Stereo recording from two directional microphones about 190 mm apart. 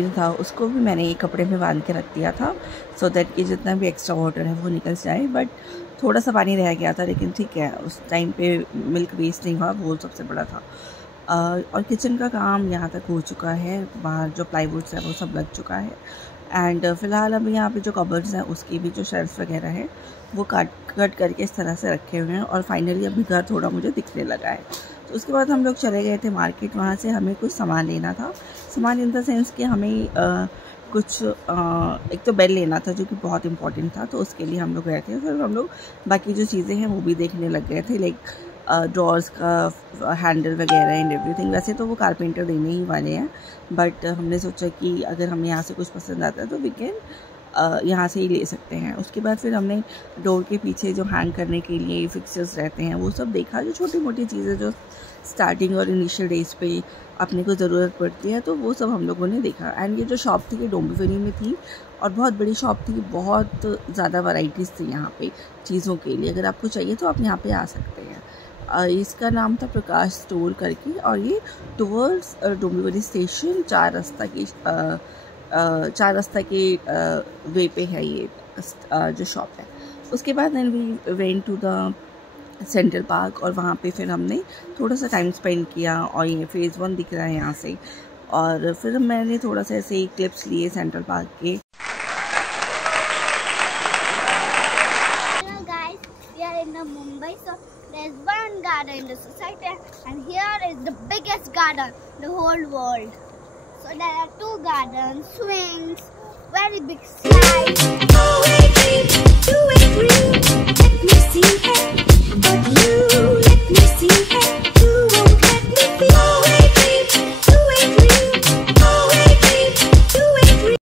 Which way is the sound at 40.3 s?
15° left (ahead or behind).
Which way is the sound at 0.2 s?
10° left (ahead or behind).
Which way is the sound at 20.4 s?
15° left (ahead or behind).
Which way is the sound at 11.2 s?
15° left (ahead or behind).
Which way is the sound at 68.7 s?
15° left (ahead or behind).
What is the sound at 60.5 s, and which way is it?
Speech, 20° left (ahead or behind).